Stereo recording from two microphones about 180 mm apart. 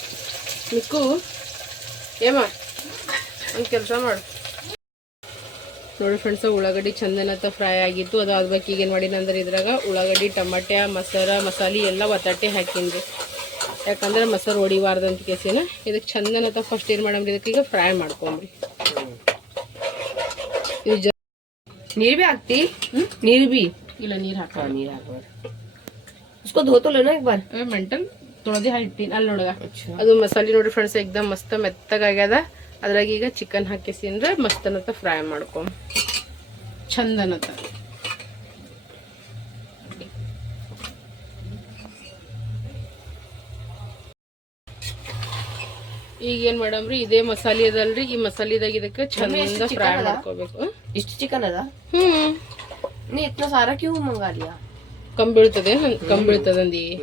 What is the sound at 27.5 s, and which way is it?
Speech, 25° left (ahead or behind).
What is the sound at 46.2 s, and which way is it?
A woman's voice, 30° left (ahead or behind).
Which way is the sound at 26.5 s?
30° right (ahead or behind).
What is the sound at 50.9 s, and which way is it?
A woman's voice, 15° right (ahead or behind).